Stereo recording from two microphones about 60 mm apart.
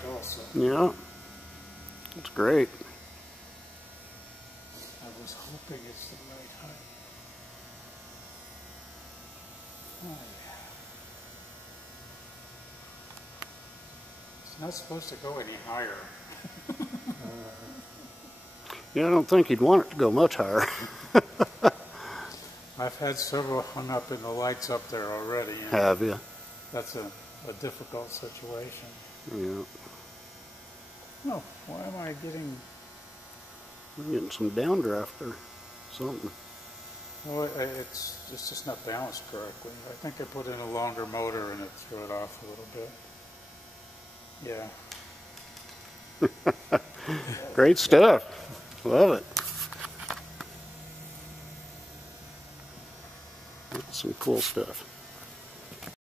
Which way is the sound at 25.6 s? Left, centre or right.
Centre.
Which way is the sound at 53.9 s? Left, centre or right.
Centre.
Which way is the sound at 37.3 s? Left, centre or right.
Left.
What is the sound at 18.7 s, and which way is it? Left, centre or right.
Speech, centre.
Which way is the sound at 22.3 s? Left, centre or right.
Left.